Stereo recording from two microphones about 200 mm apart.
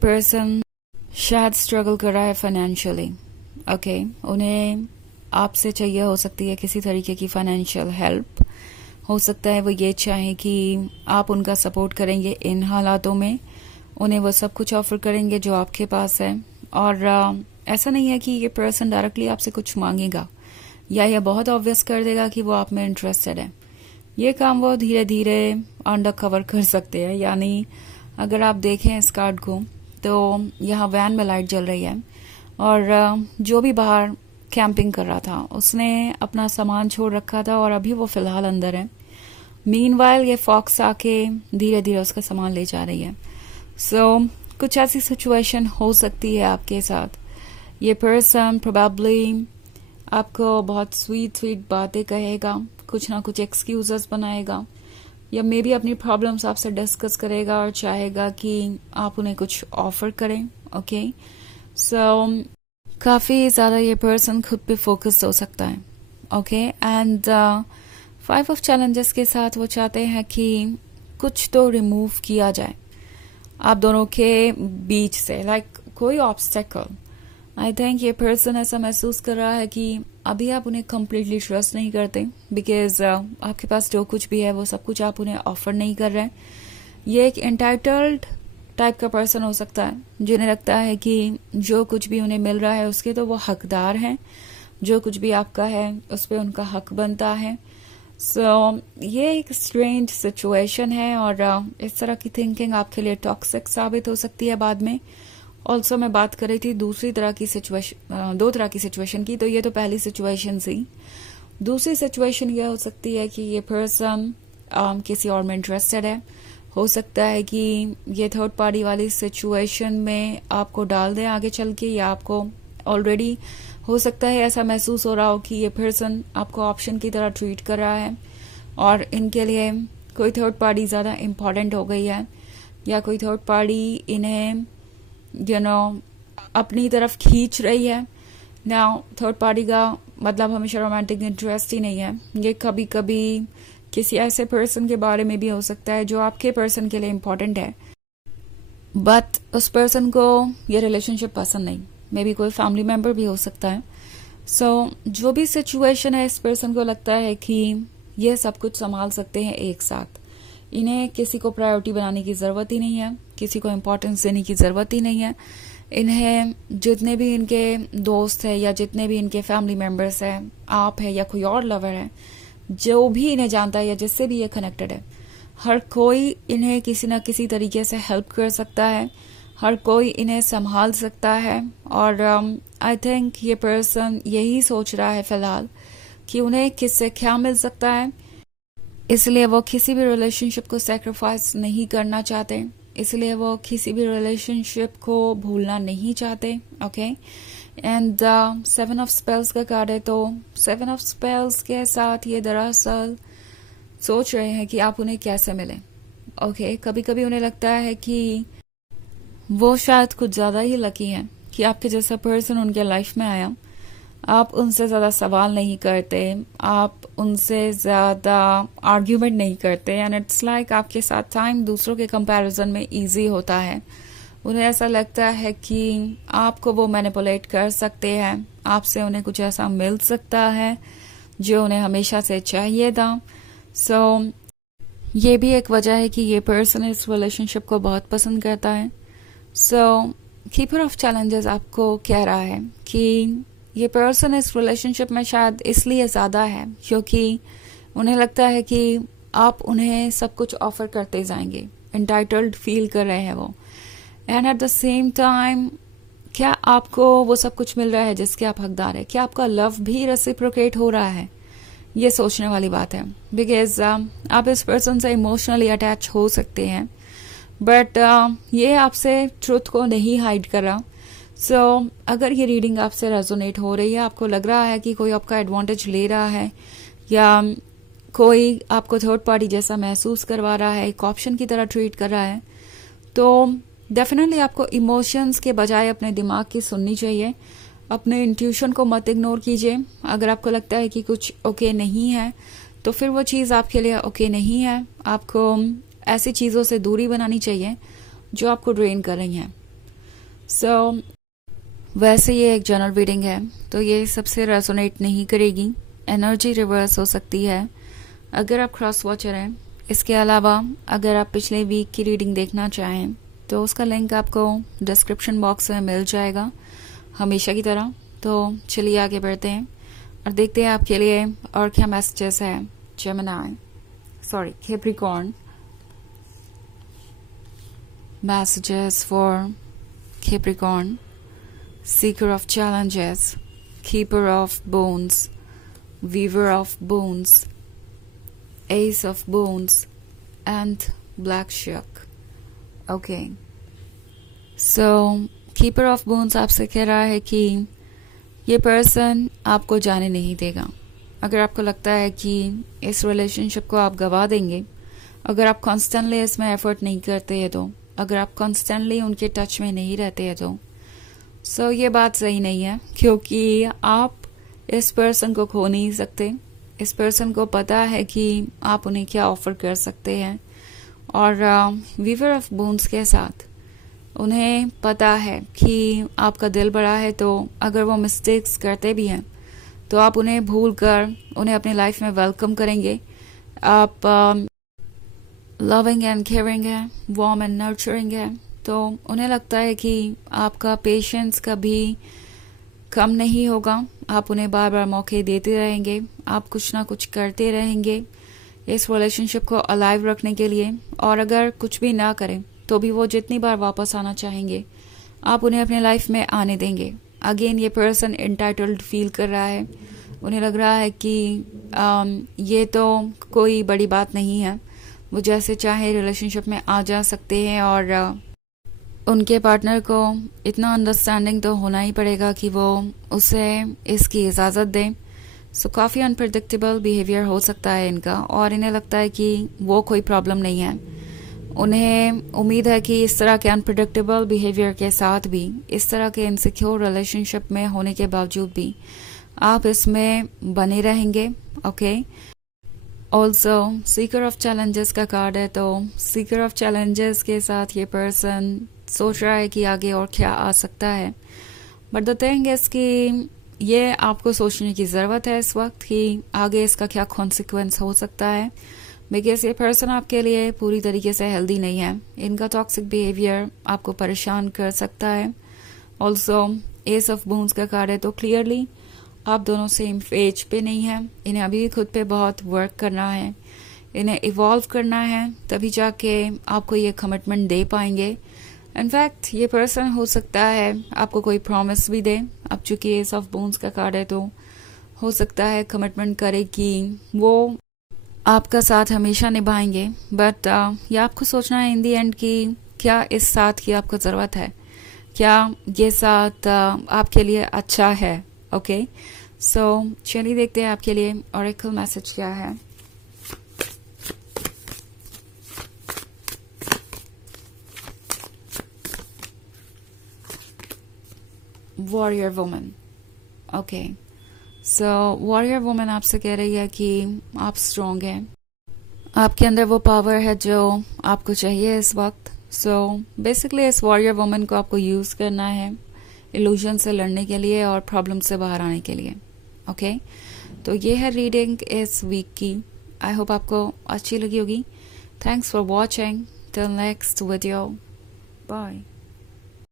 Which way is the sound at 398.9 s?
40° right (ahead or behind).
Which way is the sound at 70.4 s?
40° right (ahead or behind).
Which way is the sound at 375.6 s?
40° right (ahead or behind).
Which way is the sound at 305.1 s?
45° right (ahead or behind).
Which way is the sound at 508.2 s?
5° right (ahead or behind).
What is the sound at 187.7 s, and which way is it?
Speech, 35° right (ahead or behind).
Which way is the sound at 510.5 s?
5° right (ahead or behind).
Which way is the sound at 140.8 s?
35° right (ahead or behind).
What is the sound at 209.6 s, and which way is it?
Speech, 45° right (ahead or behind).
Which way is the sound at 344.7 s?
45° right (ahead or behind).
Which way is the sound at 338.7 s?
40° right (ahead or behind).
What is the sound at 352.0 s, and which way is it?
A woman's voice, 40° right (ahead or behind).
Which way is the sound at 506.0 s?
15° right (ahead or behind).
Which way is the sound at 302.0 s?
40° right (ahead or behind).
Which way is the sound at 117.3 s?
35° right (ahead or behind).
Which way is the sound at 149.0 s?
35° right (ahead or behind).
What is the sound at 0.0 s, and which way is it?
Speech, 40° right (ahead or behind).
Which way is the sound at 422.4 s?
50° right (ahead or behind).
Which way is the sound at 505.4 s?
Centre (ahead or behind).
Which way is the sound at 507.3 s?
Centre (ahead or behind).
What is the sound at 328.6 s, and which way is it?
Speech, 40° right (ahead or behind).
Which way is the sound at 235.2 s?
40° right (ahead or behind).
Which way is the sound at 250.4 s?
25° right (ahead or behind).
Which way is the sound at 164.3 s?
40° right (ahead or behind).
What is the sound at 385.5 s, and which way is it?
A woman's voice, 40° right (ahead or behind).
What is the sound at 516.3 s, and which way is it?
A woman's voice, 40° right (ahead or behind).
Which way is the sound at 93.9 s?
35° right (ahead or behind).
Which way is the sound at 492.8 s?
40° right (ahead or behind).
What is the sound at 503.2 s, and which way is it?
Shuffling cards, centre (ahead or behind).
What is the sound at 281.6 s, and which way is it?
A woman's voice, 40° right (ahead or behind).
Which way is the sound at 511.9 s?
35° right (ahead or behind).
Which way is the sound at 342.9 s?
15° right (ahead or behind).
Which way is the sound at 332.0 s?
45° right (ahead or behind).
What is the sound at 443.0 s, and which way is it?
A woman's voice, 40° right (ahead or behind).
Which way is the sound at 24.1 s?
35° right (ahead or behind).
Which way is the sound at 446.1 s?
45° right (ahead or behind).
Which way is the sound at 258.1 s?
30° right (ahead or behind).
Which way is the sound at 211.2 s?
35° right (ahead or behind).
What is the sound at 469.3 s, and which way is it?
A woman's voice, 35° right (ahead or behind).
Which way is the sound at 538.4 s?
10° right (ahead or behind).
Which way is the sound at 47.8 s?
40° right (ahead or behind).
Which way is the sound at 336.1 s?
45° right (ahead or behind).